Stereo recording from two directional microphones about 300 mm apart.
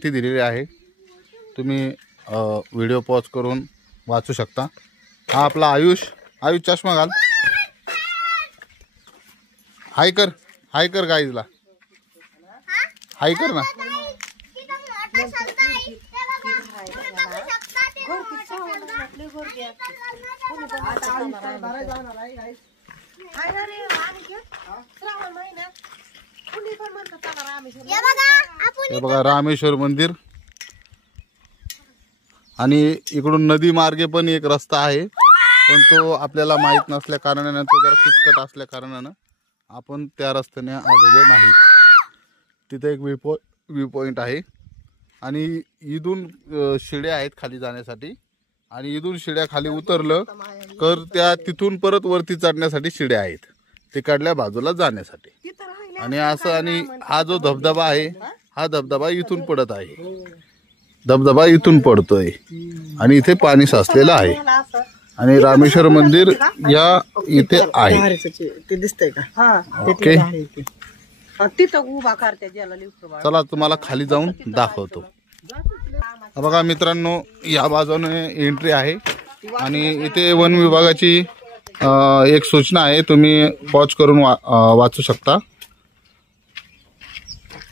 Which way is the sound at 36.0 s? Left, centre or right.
Centre.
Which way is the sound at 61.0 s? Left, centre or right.
Centre.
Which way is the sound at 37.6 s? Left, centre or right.
Centre.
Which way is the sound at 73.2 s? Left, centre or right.
Centre.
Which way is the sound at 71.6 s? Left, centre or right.
Left.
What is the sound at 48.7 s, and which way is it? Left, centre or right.
A man's voice, left.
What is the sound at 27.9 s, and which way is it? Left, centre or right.
A child's voice, centre.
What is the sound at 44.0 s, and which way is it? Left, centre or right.
A man's voice, centre.